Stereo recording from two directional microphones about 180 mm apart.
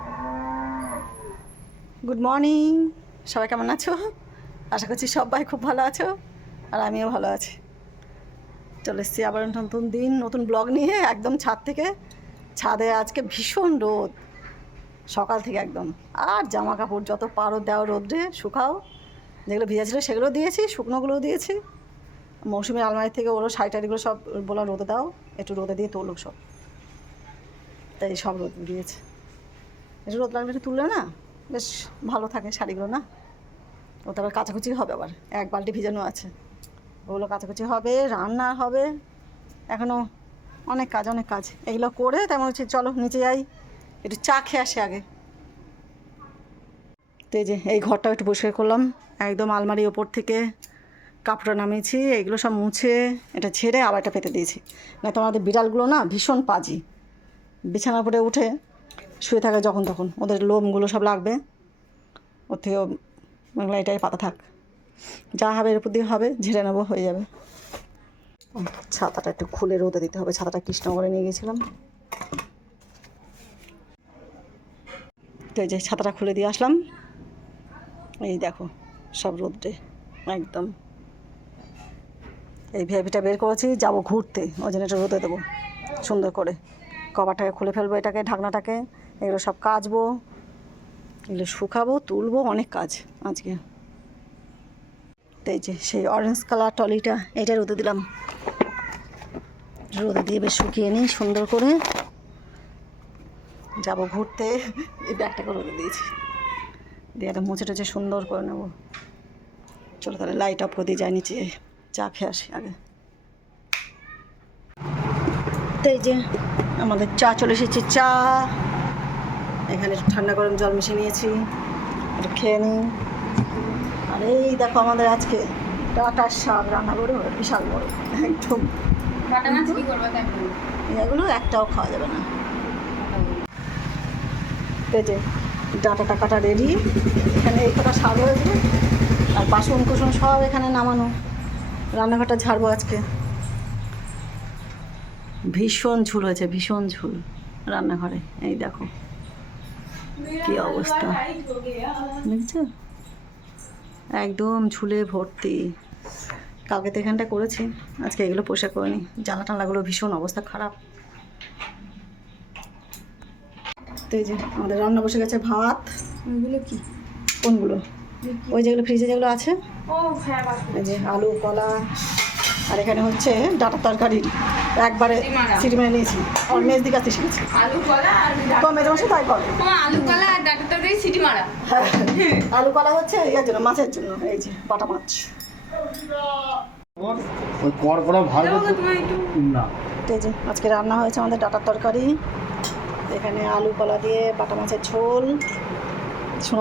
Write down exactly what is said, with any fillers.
Good morning, সবাই কেমন আছো? আশা করছি সবাই খুব ভালো আছো, আর আমিও ভালো আছি। চলে এসেছি আবার নতুন দিন নতুন ব্লগ নিয়ে, একদম ছাদ থেকে। ছাদে আজকে ভীষণ রোদ সকাল থেকে একদম, আর জামা কাপড় যত পারো দাও রোদ্রে শুকাও। যেগুলো ভিজা ছিল সেগুলো দিয়েছি, শুকনোগুলোও দিয়েছি। মৌসুমীর আলমারি থেকে ওরও শাড়ি টাড়িগুলো সব বললাম রোদে দাও, একটু রোদে দিয়ে তোলো সব, তাই সব রোদ দিয়েছে। একটু রোদ লাগলে একটু তুললে না বেশ ভালো থাকে শাড়িগুলো না। ও তারপর কাচাকুচি হবে, আবার এক বালতি ভিজানো আছে, ওগুলো কাচাকুচি হবে, রান্না হবে, এখনও অনেক কাজ অনেক কাজ। এগুলো করে তেমন হচ্ছে চলো নিচে যাই, একটু চা খেয়ে আসি আগে। তো এই যে এই ঘরটাও একটু পরিষ্কার করলাম, একদম আলমারির ওপর থেকে কাপড়টা নামিয়েছি, এইগুলো সব মুছে এটা ছেড়ে আবার এটা পেতে দিয়েছি। না তো আমাদের বিড়ালগুলো না ভীষণ পাজি, বিছানার উপরে উঠে শুয়ে থাকে যখন তখন, ওদের লোমগুলো সব লাগবে, ওর থেকেও বাংলা এটাই পাতা থাক, যা হবে এর উপর দিয়ে হবে, ঝেড়ে নেবো, হয়ে যাবে। ছাতাটা একটু খুলে রোদে দিতে হবে, ছাতাটা কৃষ্ণনগরে নিয়ে গিয়েছিলাম। তো এই যে ছাতাটা খুলে দিয়ে আসলাম, এই দেখো সব রোদে একদম। এই ভিআইপিটা বের করেছি, যাবো ঘুরতে, ওই জন্য একটু রোদে দেবো সুন্দর করে। কভারটাকে খুলে ফেলবো, এটাকে ঢাকনাটাকে, এগুলো সব কাচবো, এগুলো শুকাবো, তুলবো, অনেক কাজ আজকে। তো এই যে সেই অরেঞ্জ কালার টলিটা, এটা রোদে দিলাম, রোদে দিয়ে বেশ শুকিয়ে নিই সুন্দর করে। যাবো ঘুরতে, এই ব্যাগটাকে রোদে দিয়েছি, দিয়ে একটা মুছে টুছে সুন্দর করে নেবো। চলো তাহলে লাইট অফ করে দিয়ে যাই নিচে, চা খেয়ে আসি আগে। তো এই যে আমাদের চা চলে এসেছে, চা এখানে ঠান্ডা গরম জল মিশিয়ে নিয়েছি, একটু খেয়ে নিই। আর এই দেখো আমাদের আজকে ডাঁটার শাক রান্না করে, বিশাল বড় একদম। এগুলো একটাও খাওয়া যাবে না। এই যে ডাঁটাটা কাটা রেডি, এখানে এই কটা শাক হয়েছে, আর বাসন কুসন সব এখানে নামানো। রান্নাঘরটা ঝাড়বো আজকে, ভীষণ ঝুল হয়েছে, ভীষণ ঝুল রান্নাঘরে। এই দেখো কি অবস্থা, দেখছো একদম ঝুলে ভর্তি। কালকে তো এখানটা করেছি, আজকে এগুলো পরিষ্কার করে নিই। জানলা টানলাগুলো ভীষণ অবস্থা খারাপ। তো এই যে আমাদের রান্না বসে গেছে, ভাত। ওইগুলো কি, কোনগুলো? ওই যেগুলো ফ্রিজে যেগুলো আছে, এই যে আলু কলা, আর এখানে হচ্ছে ডাঁটার তরকারি একবারে সিটি মেরে নিয়েছি। আমার মেজ দিকে আসতে শিখেছি, আলু কলা আর তো মেজে বসে তাই করে, আলু কলা আর ডাঁটার তরকারি সিটি মারা। হ্যাঁ, আলু কলা হচ্ছে এর জন্য, মাছের জন্য, এই যে বাটা মাছ। ওই কর করা ভালো না। এই যে আজকে রান্না হয়েছে আমাদের ডাঁটার তরকারি, এখানে আলু কলা দিয়ে বাটা মাছের ঝোল,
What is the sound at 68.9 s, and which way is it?
Speech, 15° left (ahead or behind).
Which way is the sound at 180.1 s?
65° left (ahead or behind).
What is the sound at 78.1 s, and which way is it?
A woman's voice, centre (ahead or behind).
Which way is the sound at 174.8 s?
Centre (ahead or behind).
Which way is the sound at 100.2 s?
20° left (ahead or behind).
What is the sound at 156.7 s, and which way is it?
A woman's voice, centre (ahead or behind).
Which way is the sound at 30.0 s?
Centre (ahead or behind).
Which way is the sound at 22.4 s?
Centre (ahead or behind).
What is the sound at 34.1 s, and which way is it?
Speech, 5° right (ahead or behind).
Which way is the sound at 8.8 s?
5° left (ahead or behind).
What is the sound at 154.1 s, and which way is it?
A woman's voice, 5° right (ahead or behind).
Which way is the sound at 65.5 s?
10° left (ahead or behind).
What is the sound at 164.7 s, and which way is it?
A woman's voice, 10° right (ahead or behind).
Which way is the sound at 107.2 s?
5° left (ahead or behind).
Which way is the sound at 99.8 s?
5° left (ahead or behind).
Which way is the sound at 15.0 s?
Centre (ahead or behind).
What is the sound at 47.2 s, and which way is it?
A woman's voice, 20° left (ahead or behind).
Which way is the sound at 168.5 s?
5° right (ahead or behind).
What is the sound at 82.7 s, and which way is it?
A woman's voice, centre (ahead or behind).